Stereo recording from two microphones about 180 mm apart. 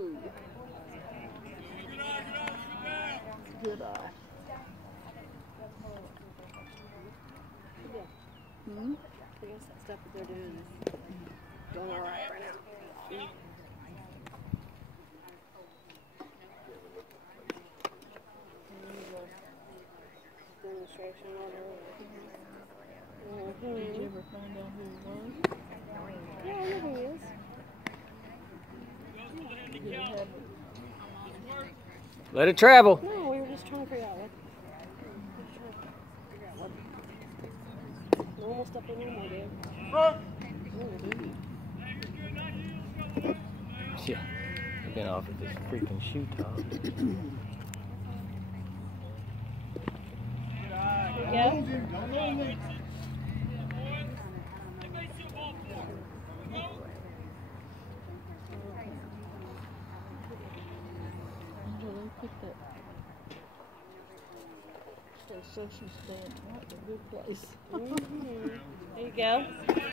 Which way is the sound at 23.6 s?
50° right (ahead or behind).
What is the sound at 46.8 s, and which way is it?
Bird, 20° left (ahead or behind).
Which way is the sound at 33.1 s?
45° right (ahead or behind).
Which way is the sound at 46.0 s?
15° left (ahead or behind).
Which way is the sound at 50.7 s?
50° right (ahead or behind).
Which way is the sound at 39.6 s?
45° left (ahead or behind).